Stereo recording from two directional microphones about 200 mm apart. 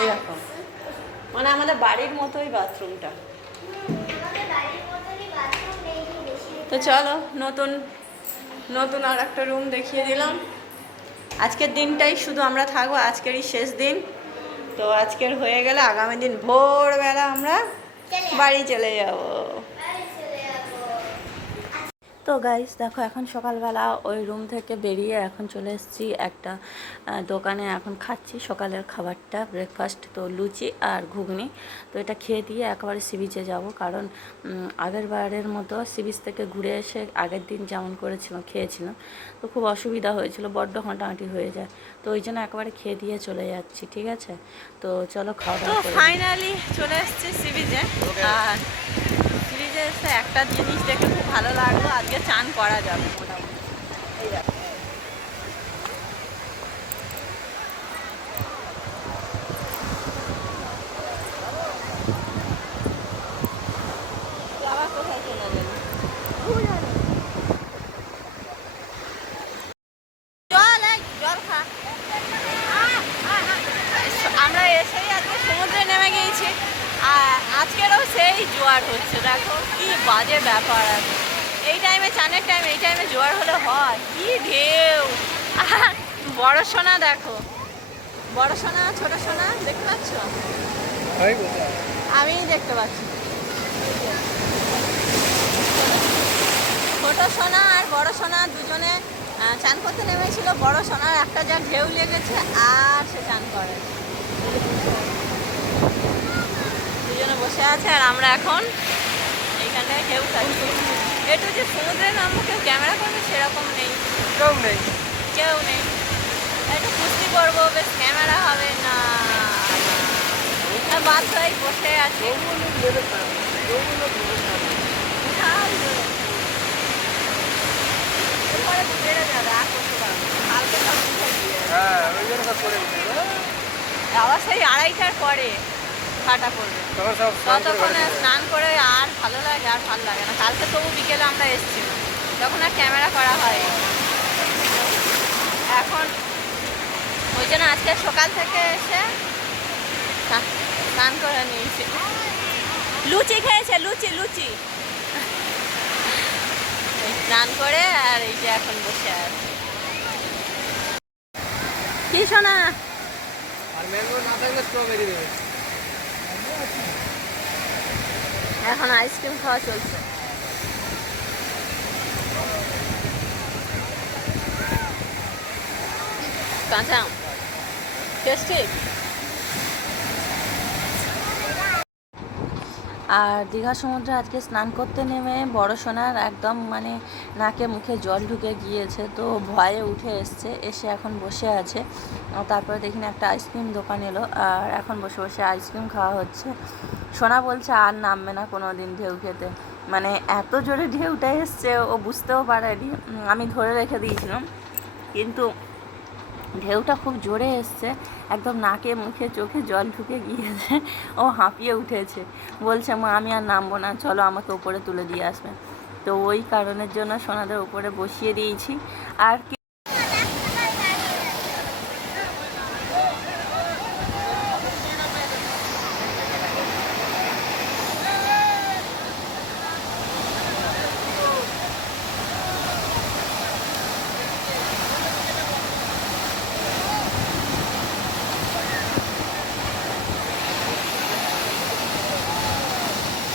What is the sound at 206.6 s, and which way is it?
A woman's voice, 10° left (ahead or behind).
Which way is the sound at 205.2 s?
10° left (ahead or behind).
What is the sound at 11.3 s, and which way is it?
A woman's voice, 20° right (ahead or behind).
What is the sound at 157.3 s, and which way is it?
Speech, 5° left (ahead or behind).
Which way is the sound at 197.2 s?
10° left (ahead or behind).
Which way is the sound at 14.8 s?
35° right (ahead or behind).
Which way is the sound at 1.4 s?
40° right (ahead or behind).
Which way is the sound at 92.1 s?
20° right (ahead or behind).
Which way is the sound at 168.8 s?
15° left (ahead or behind).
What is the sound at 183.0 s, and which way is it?
A woman's voice, 20° left (ahead or behind).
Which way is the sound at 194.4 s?
10° left (ahead or behind).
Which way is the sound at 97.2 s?
20° right (ahead or behind).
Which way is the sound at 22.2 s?
10° left (ahead or behind).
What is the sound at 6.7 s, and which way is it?
A woman's voice, 20° right (ahead or behind).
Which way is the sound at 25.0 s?
10° left (ahead or behind).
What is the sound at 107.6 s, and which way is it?
Speech, 10° right (ahead or behind).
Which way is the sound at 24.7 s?
25° left (ahead or behind).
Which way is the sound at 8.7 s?
20° right (ahead or behind).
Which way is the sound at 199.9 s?
15° left (ahead or behind).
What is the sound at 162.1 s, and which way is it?
Speech, 10° left (ahead or behind).